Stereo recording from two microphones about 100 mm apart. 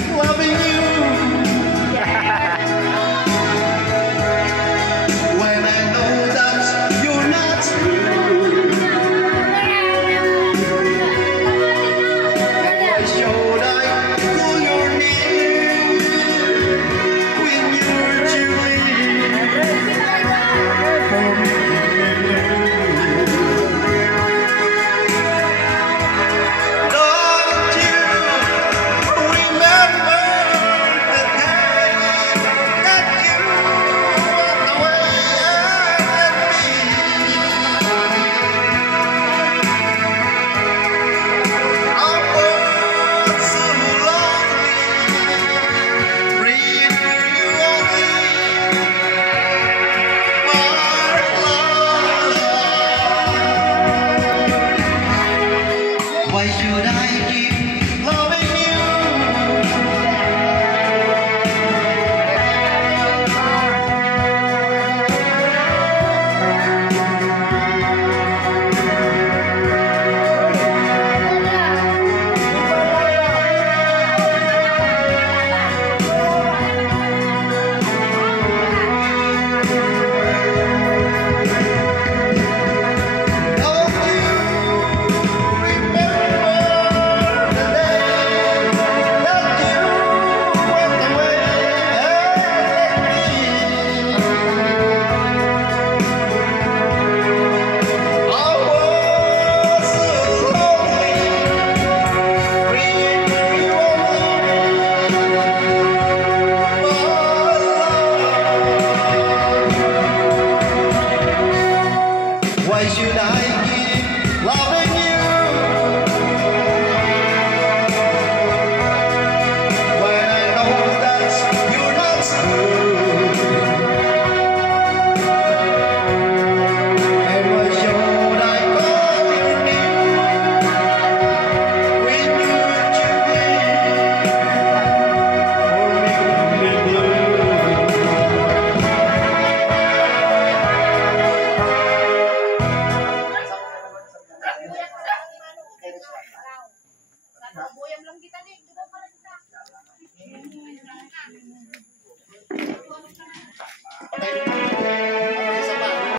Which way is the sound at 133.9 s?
50° left (ahead or behind).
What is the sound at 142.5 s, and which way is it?
Music, 50° left (ahead or behind).